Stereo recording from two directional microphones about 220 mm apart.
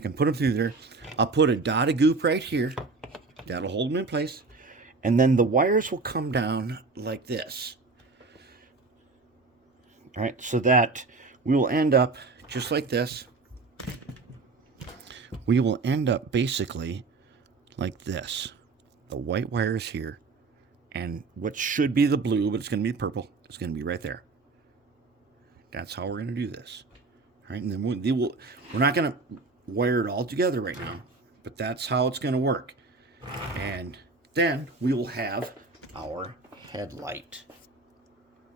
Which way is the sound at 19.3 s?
50° right (ahead or behind).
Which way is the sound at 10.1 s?
35° right (ahead or behind).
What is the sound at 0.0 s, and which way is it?
Speech, 45° right (ahead or behind).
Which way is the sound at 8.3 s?
45° right (ahead or behind).